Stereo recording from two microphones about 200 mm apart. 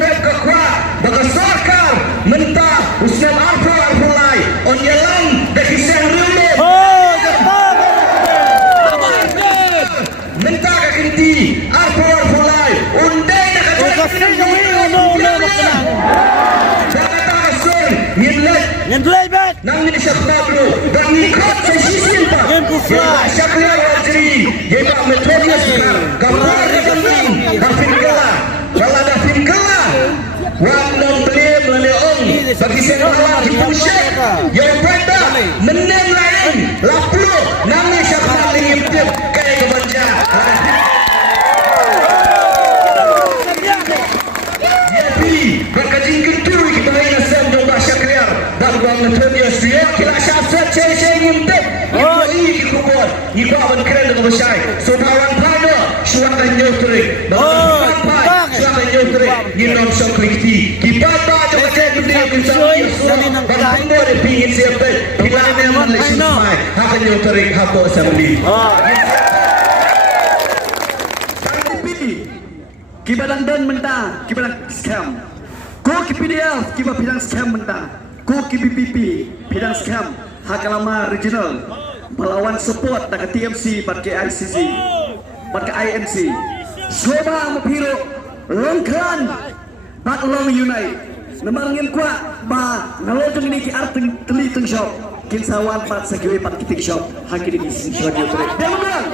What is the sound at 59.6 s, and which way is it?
A man's voice, 55° right (ahead or behind).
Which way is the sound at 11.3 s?
55° right (ahead or behind).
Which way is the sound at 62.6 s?
20° left (ahead or behind).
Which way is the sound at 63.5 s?
55° right (ahead or behind).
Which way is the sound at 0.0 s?
55° right (ahead or behind).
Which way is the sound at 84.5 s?
35° right (ahead or behind).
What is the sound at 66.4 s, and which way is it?
A man's voice, 55° right (ahead or behind).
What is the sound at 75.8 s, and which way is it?
A man's voice, 5° left (ahead or behind).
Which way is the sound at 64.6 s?
55° right (ahead or behind).